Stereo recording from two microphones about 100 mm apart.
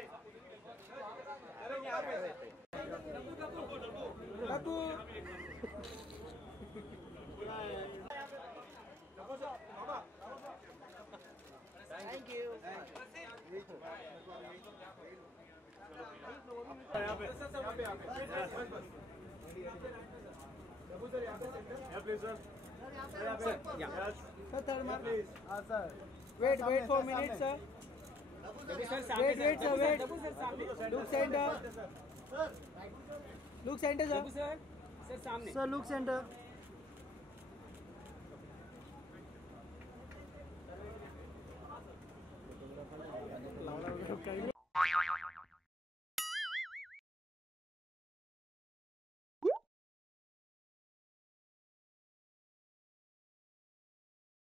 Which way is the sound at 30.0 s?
30° right (ahead or behind).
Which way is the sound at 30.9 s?
50° left (ahead or behind).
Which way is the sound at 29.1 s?
50° left (ahead or behind).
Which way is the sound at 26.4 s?
50° left (ahead or behind).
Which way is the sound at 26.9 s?
30° left (ahead or behind).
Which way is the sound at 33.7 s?
45° left (ahead or behind).